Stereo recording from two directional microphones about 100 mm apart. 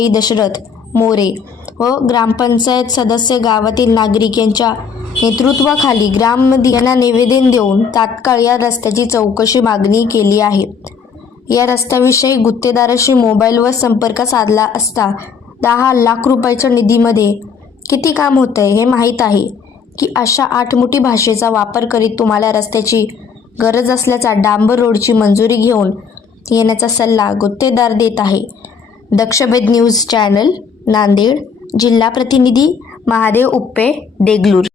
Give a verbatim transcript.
दशरथ मोरे व ग्रामपंचायत सदस्य गावातील नागरिक यांच्या नेतृत्वाखाली ग्राममध्ये यांना निवेदन देऊन तात्काळ या रस्त्याची चौकशी मागणी केली आहे। या रस्त्याविषयी गुत्तेदाराशी मोबाईलवर संपर्क साधला असता दहा लाख रुपयाच्या निधीमध्ये किती काम होतंय हे माहीत आहे की अशा आठमुठी भाषेचा वापर करीत तुम्हाला रस्त्याची गरज असल्याचा डांबर रोडची मंजुरी घेऊन येण्याचा सल्ला गुत्तेदार देत आहे। दक्षवेध न्यूज चॅनल, नांदेड। जिल्हा प्रतिनिधी महादेव उप्पे, देगलूर।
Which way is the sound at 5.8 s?
35° left (ahead or behind).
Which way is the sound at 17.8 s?
30° left (ahead or behind).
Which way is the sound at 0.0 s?
40° left (ahead or behind).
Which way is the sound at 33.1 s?
20° left (ahead or behind).